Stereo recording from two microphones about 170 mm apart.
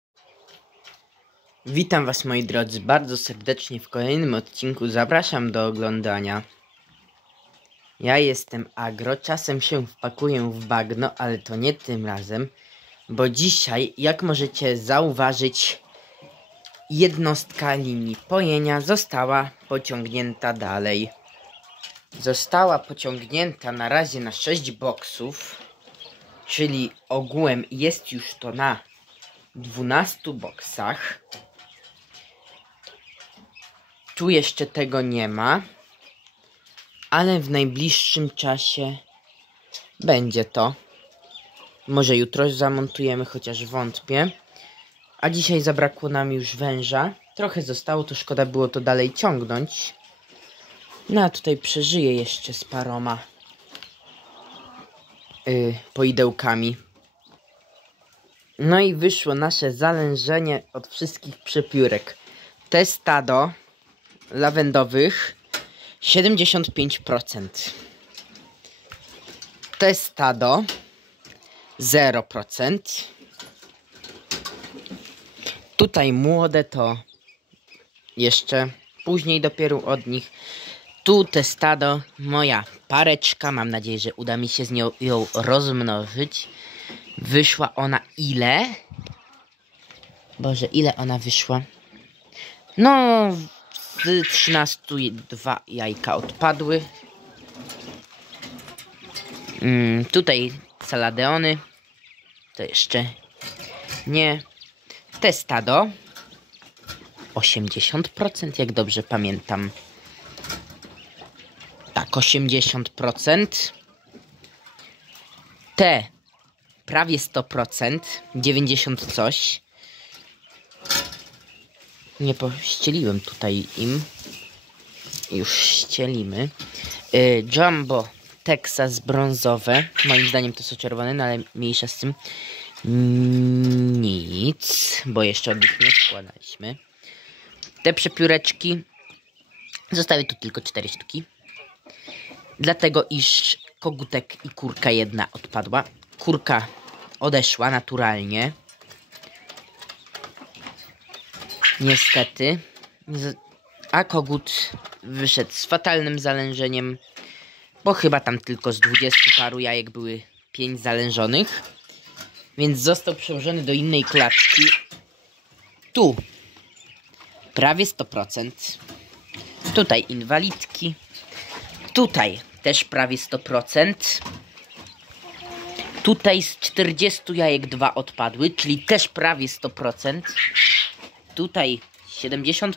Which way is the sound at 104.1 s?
15° right (ahead or behind).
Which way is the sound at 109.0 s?
15° right (ahead or behind).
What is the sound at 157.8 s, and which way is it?
Speech, 20° right (ahead or behind).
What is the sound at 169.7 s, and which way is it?
Speech, 25° right (ahead or behind).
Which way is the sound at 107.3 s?
15° right (ahead or behind).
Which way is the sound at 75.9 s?
70° right (ahead or behind).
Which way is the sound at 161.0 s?
30° right (ahead or behind).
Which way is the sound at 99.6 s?
10° right (ahead or behind).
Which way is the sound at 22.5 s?
Centre (ahead or behind).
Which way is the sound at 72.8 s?
45° right (ahead or behind).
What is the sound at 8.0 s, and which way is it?
Speech, 10° right (ahead or behind).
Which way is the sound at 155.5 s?
Centre (ahead or behind).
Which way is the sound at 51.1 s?
35° right (ahead or behind).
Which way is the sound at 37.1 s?
5° right (ahead or behind).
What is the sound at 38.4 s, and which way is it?
Speech, 40° right (ahead or behind).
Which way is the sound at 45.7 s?
25° right (ahead or behind).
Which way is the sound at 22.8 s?
Centre (ahead or behind).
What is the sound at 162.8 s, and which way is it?
Speech, 45° right (ahead or behind).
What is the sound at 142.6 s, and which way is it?
Speech, 20° right (ahead or behind).